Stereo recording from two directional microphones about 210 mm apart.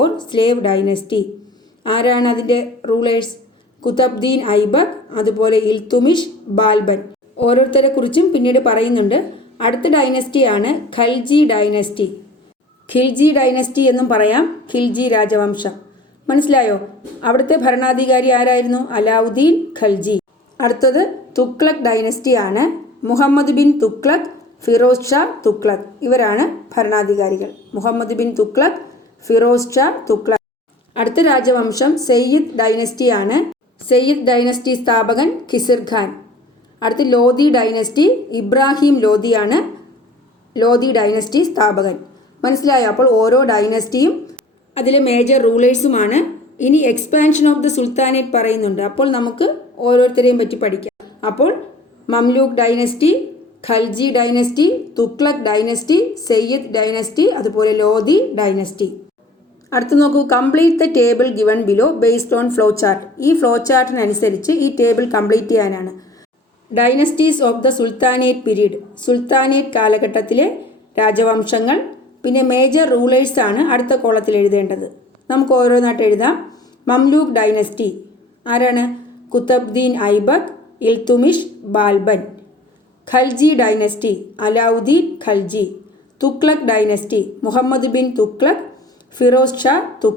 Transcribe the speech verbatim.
Or slave dynasty. ആരാണ് അതിൻ്റെ rulers? Qutbuddin Aibak, അതുപോലെ ഇൽത്തുമിഷ്, ബാൽബൻ. ഓരോരുത്തരെ കുറിച്ചും പിന്നീട് പറയുന്നുണ്ട്. അടുത്ത ഡൈനസ്റ്റിയാണ് ഖൽജി ഡൈനസ്റ്റി. ഖിൽജി ഡൈനസ്റ്റി എന്നും പറയാം, ഖിൽജി രാജവംശം. മനസ്സിലായോ? അവിടുത്തെ ഭരണാധികാരി ആരായിരുന്നു? അലാവുദ്ദീൻ ഖൽജി. അടുത്തത് തുഗ്ലക് ഡൈനസ്റ്റി ആണ്. മുഹമ്മദ് ബിൻ തുഗ്ലക്, ഫിറോസ് ഷാ തുഗ്ലക്, ഇവരാണ് ഭരണാധികാരികൾ. മുഹമ്മദ് ബിൻ തുഗ്ലക്, ഫിറോസ് ഷാ തുഗ്ലക്. അടുത്ത രാജവംശം സയ്യിദ് ഡൈനസ്റ്റി ആണ്. സയ്യിദ് ഡൈനസ്റ്റി സ്ഥാപകൻ ഖിസിർ ഖാൻ. അടുത്ത ലോധി ഡൈനസ്റ്റി, ഇബ്രാഹിം ലോധിയാണ് ലോധി ഡൈനസ്റ്റി സ്ഥാപകൻ. മനസ്സിലായോ? അപ്പോൾ ഓരോ ഡൈനസ്റ്റിയും അതിലെ മേജർ റൂളേഴ്സുമാണ്. ഇനി എക്സ്പാൻഷൻ ഓഫ് ദ സുൽത്താനേറ്റ് പറയുന്നുണ്ട്. അപ്പോൾ നമുക്ക് ഓരോരുത്തരെയും പറ്റി പഠിക്കാം. അപ്പോൾ Mamluk dynasty, Khalji dynasty, Tughlaq dynasty, Sayyid dynasty, അതുപോലെ ലോധി ഡൈനസ്റ്റി. അടുത്ത് നോക്കൂ, complete the table given below based on flow chart. ഈ ഫ്ലോ ചാർട്ടിനനുസരിച്ച് ഈ ടേബിൾ കംപ്ലീറ്റ് ചെയ്യാനാണ്. Dynasties of the sultanate period, sultanate കാലഘട്ടത്തിലെ രാജവംശങ്ങൾ, പിന്നെ മേജർ റൂളേഴ്സാണ് അടുത്ത കോളത്തിൽ എഴുതേണ്ടത്. നമുക്ക് ഓരോന്നായിട്ട് എഴുതാം. മംലൂക്ക് ഡൈനസ്റ്റി ആരാണ്? Qutbuddin Aibak, Iltutmish, Balban. Khalji dynasty Alauddin Khalji. Tughlaq dynasty Muhammad bin Tughlaq, Firoz Shah Tughlaq.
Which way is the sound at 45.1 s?
30° left (ahead or behind).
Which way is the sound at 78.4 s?
20° left (ahead or behind).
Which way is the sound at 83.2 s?
20° left (ahead or behind).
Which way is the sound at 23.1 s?
15° left (ahead or behind).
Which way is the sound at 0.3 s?
25° left (ahead or behind).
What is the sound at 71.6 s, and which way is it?
A woman's voice, 20° left (ahead or behind).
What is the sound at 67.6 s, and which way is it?
A woman's voice, 20° left (ahead or behind).